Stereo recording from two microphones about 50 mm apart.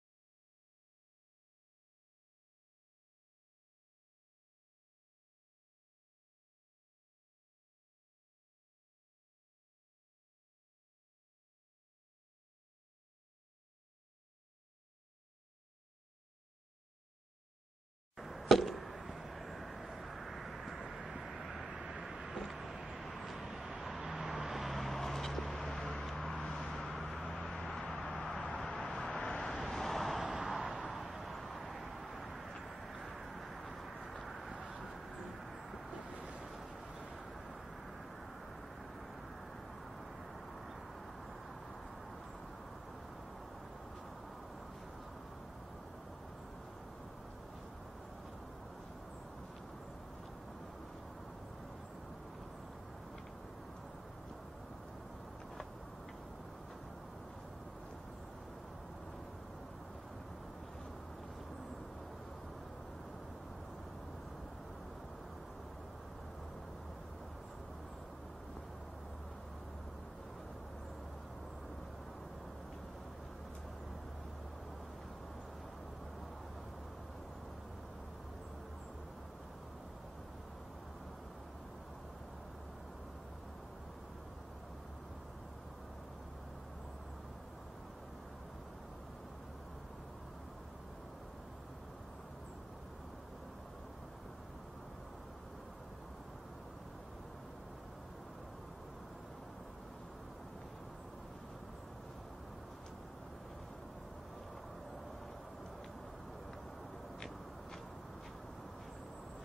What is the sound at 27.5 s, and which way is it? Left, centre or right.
Vehicle, centre.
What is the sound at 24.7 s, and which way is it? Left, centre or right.
Vehicle, centre.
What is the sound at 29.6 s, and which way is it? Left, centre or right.
Vehicle, centre.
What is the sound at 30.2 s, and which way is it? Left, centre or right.
Vehicle, centre.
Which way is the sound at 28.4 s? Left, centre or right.
Left.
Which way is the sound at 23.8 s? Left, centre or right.
Centre.